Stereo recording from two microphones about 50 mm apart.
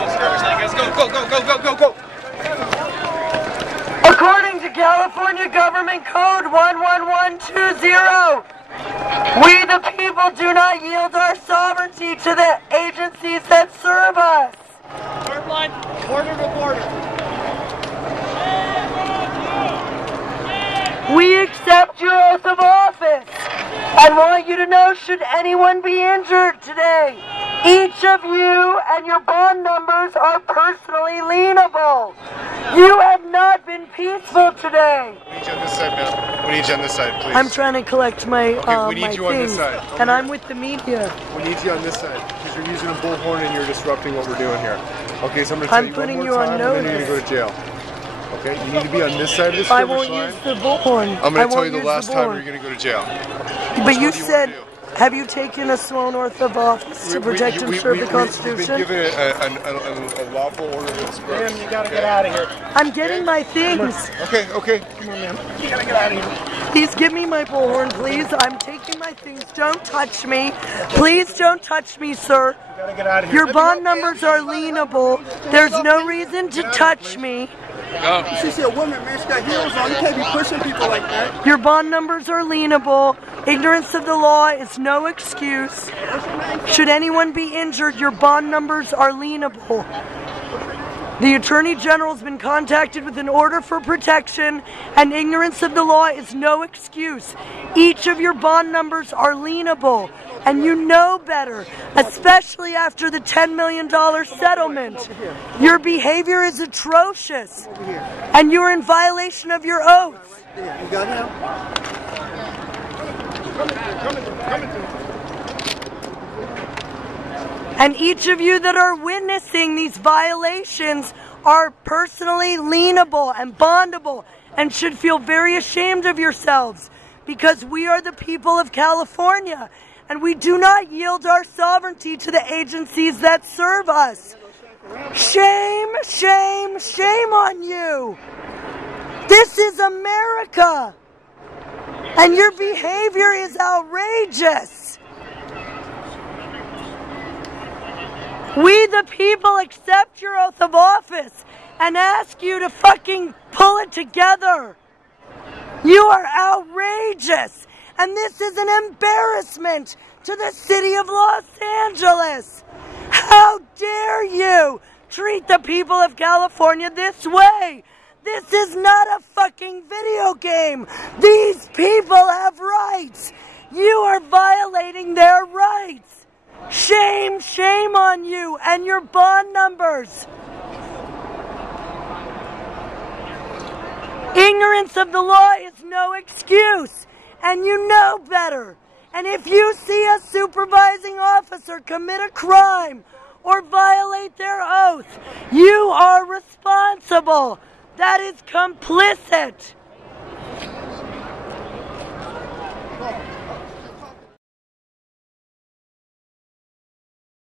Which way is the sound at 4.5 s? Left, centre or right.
Left.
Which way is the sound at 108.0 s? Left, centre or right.
Left.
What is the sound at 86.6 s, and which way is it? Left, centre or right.
Speech, left.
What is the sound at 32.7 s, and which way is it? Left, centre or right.
Speech, left.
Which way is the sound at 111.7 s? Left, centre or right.
Left.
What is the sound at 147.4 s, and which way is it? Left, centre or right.
Vehicle, left.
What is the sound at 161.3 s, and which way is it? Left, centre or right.
Speech, left.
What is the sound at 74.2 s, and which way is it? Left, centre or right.
Speech, centre.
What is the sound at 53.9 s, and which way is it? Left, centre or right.
Speech, left.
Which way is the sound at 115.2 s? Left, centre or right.
Centre.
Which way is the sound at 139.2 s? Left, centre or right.
Left.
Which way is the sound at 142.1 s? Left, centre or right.
Left.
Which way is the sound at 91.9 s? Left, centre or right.
Centre.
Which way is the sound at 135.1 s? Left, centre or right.
Left.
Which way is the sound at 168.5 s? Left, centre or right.
Left.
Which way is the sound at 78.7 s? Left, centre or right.
Left.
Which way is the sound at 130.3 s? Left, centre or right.
Left.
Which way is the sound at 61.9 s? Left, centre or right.
Centre.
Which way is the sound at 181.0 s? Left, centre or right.
Centre.